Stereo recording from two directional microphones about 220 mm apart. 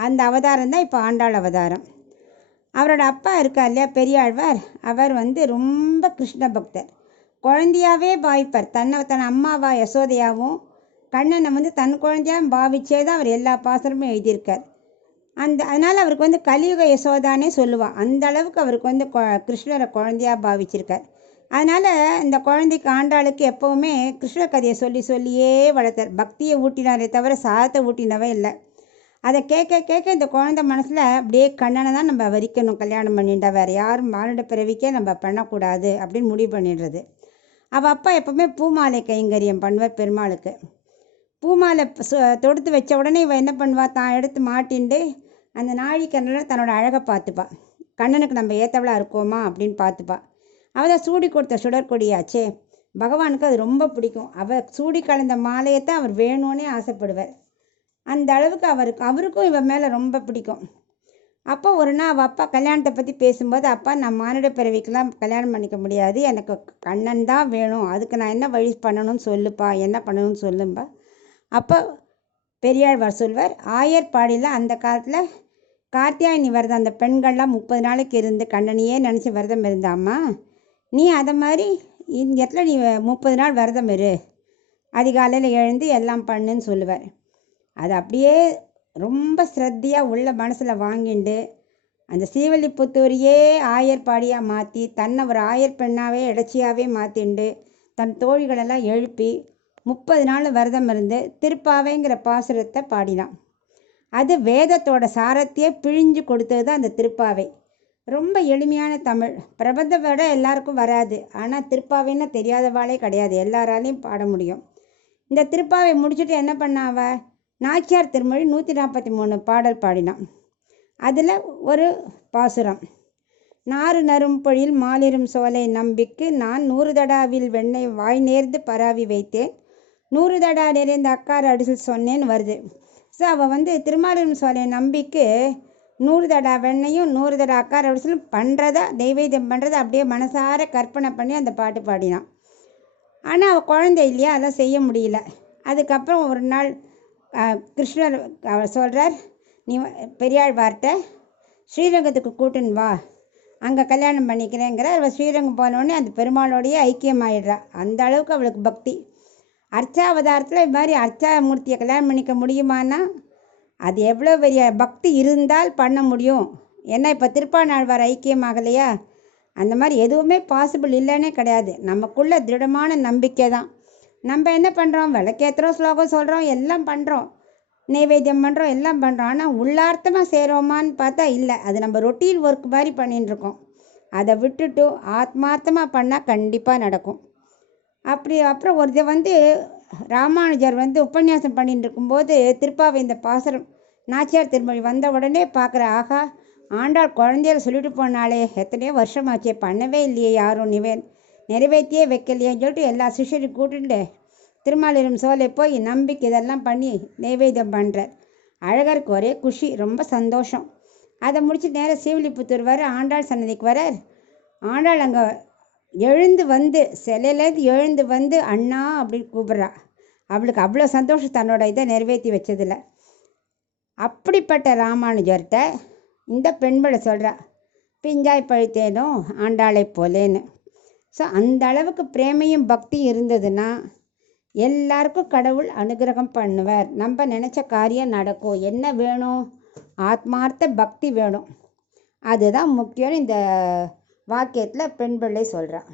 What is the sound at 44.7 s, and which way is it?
Speech, 50° left (ahead or behind).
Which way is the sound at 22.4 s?
45° left (ahead or behind).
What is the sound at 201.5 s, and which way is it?
A woman's voice, 45° left (ahead or behind).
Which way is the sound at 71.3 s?
45° left (ahead or behind).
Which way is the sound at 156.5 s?
45° left (ahead or behind).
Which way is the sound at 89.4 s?
45° left (ahead or behind).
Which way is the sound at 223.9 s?
45° left (ahead or behind).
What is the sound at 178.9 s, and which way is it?
A woman's voice, 45° left (ahead or behind).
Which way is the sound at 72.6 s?
45° left (ahead or behind).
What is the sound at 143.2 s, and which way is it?
A woman's voice, 45° left (ahead or behind).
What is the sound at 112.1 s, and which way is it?
Speech, 50° left (ahead or behind).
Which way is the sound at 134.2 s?
50° left (ahead or behind).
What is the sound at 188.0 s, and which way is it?
A woman's voice, 50° left (ahead or behind).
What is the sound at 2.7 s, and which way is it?
A woman's voice, 50° left (ahead or behind).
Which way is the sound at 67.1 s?
50° left (ahead or behind).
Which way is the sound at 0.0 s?
50° left (ahead or behind).